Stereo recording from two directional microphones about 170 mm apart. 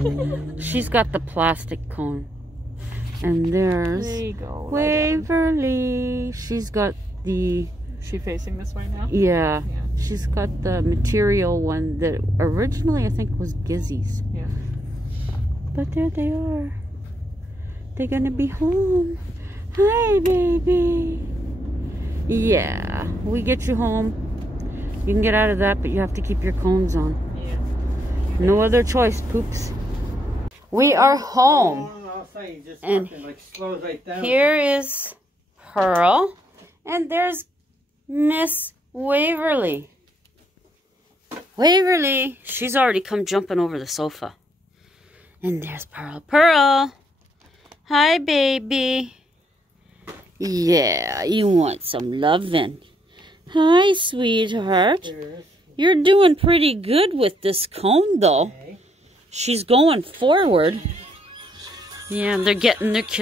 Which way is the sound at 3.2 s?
15° right (ahead or behind).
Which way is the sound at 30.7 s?
15° right (ahead or behind).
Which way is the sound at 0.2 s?
10° right (ahead or behind).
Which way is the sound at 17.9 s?
15° right (ahead or behind).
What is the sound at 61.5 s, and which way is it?
Music, 20° right (ahead or behind).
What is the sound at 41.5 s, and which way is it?
Speech, 25° right (ahead or behind).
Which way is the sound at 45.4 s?
15° right (ahead or behind).